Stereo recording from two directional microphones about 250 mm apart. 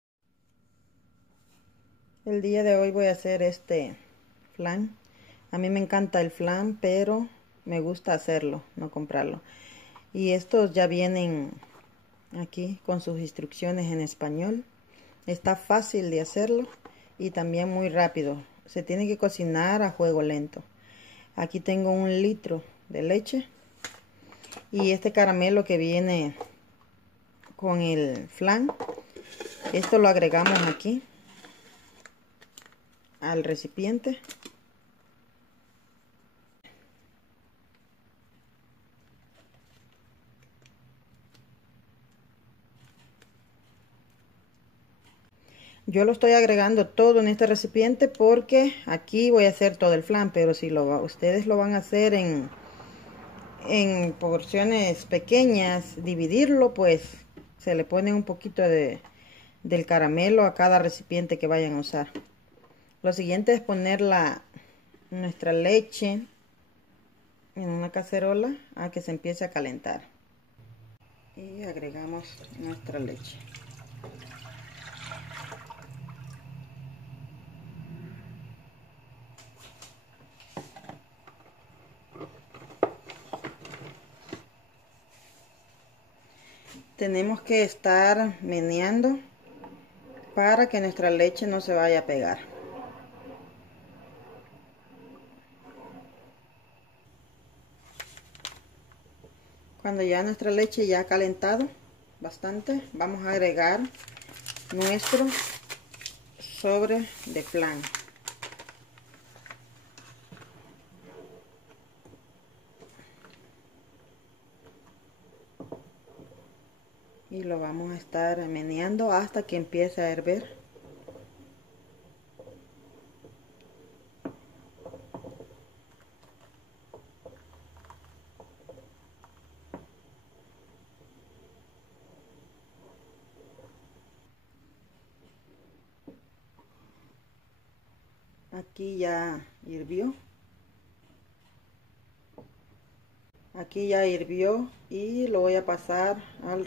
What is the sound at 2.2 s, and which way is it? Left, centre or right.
Speech, left.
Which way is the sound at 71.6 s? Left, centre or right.
Left.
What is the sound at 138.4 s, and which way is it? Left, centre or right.
Speech, left.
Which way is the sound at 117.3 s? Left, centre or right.
Left.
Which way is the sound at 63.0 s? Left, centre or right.
Left.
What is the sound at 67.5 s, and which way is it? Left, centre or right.
Speech, left.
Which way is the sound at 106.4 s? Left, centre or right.
Left.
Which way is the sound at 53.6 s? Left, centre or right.
Left.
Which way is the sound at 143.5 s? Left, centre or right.
Left.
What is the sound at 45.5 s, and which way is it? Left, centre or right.
Speech, left.